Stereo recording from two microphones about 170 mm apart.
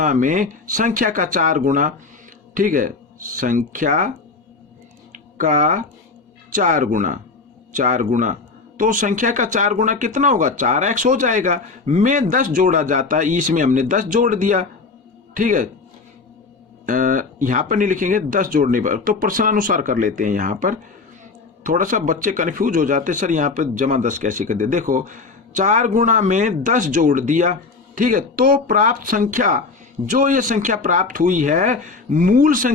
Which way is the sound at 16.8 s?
50° right (ahead or behind).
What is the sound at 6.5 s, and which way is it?
Speech, 50° right (ahead or behind).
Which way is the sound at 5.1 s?
50° right (ahead or behind).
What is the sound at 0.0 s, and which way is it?
Speech, 50° right (ahead or behind).